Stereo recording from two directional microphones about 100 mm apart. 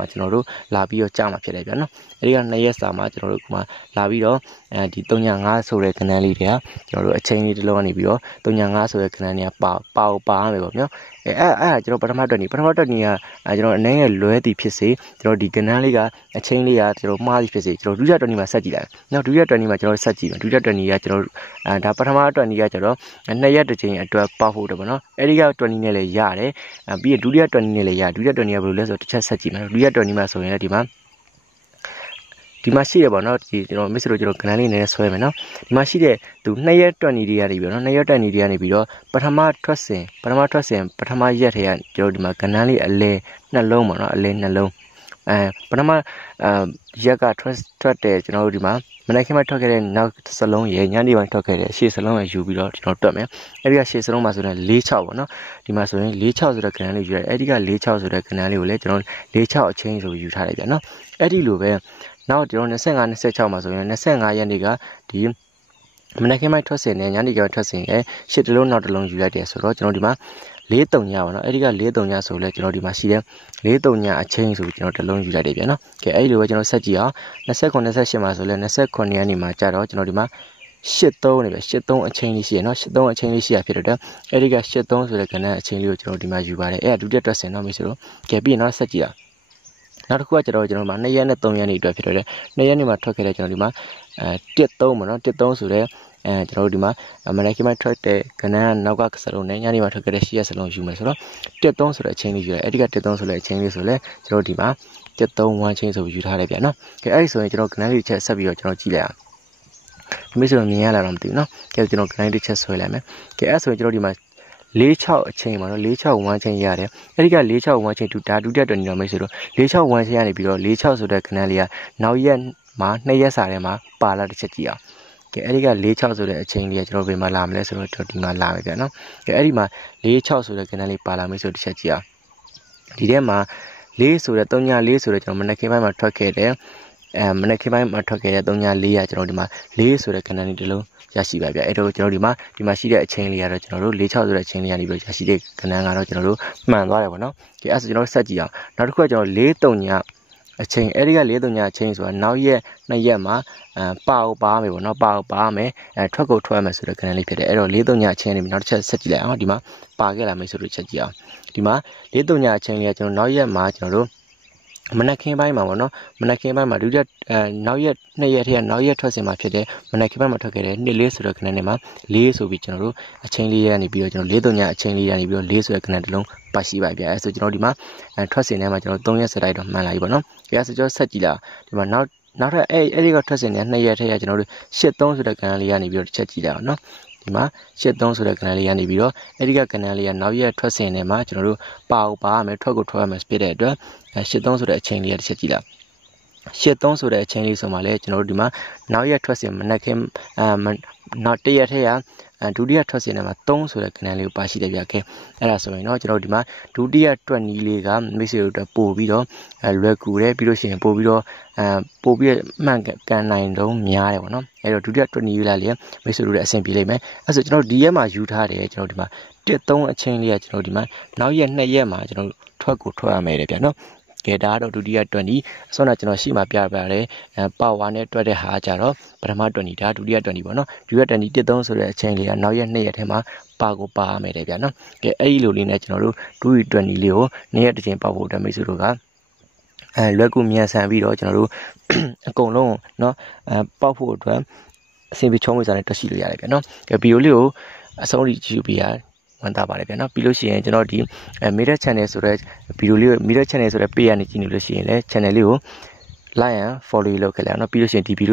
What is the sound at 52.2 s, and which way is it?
Speech, 15° right (ahead or behind).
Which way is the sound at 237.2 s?
20° right (ahead or behind).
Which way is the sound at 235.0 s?
65° right (ahead or behind).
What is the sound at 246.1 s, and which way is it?
Speech, 35° right (ahead or behind).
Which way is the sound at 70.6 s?
40° right (ahead or behind).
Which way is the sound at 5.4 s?
30° right (ahead or behind).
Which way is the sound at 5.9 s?
60° right (ahead or behind).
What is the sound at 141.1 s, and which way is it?
Speech, 35° right (ahead or behind).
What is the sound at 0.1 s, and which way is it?
Speech, 50° right (ahead or behind).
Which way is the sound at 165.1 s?
55° right (ahead or behind).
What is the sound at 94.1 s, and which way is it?
Speech, 60° right (ahead or behind).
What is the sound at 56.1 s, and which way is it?
Speech, 55° right (ahead or behind).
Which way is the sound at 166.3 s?
55° right (ahead or behind).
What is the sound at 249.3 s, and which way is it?
Speech, 25° right (ahead or behind).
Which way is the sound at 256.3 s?
40° right (ahead or behind).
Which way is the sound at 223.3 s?
70° right (ahead or behind).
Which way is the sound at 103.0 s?
30° right (ahead or behind).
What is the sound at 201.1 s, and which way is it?
Speech, 40° right (ahead or behind).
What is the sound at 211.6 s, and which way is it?
Speech, 25° right (ahead or behind).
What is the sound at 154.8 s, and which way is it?
Speech, 20° right (ahead or behind).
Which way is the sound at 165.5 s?
35° right (ahead or behind).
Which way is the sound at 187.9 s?
40° right (ahead or behind).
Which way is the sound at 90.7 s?
35° right (ahead or behind).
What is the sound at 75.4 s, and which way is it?
Speech, 55° right (ahead or behind).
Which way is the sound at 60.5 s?
45° right (ahead or behind).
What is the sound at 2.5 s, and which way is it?
Speech, 60° right (ahead or behind).